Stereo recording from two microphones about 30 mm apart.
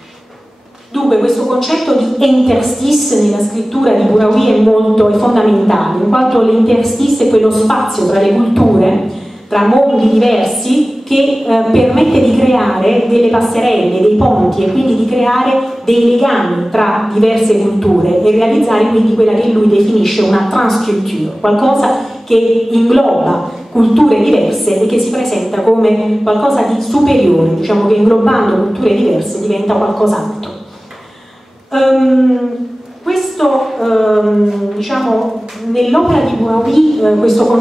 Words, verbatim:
Dunque questo concetto di interstice nella scrittura di Buraoui è molto è fondamentale, in quanto l'interstice è quello spazio tra le culture, tra mondi diversi, che eh, permette di creare delle passerelle, dei ponti e quindi di creare dei legami tra diverse culture e realizzare quindi quella che lui definisce una transculture, qualcosa che ingloba culture diverse e che si presenta come qualcosa di superiore, diciamo che inglobando culture diverse diventa qualcos'altro. Um, questo, um, diciamo, nell'opera di Buraoui, uh, questo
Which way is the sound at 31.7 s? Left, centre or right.
Centre.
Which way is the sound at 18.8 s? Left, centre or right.
Centre.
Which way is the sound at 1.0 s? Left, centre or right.
Centre.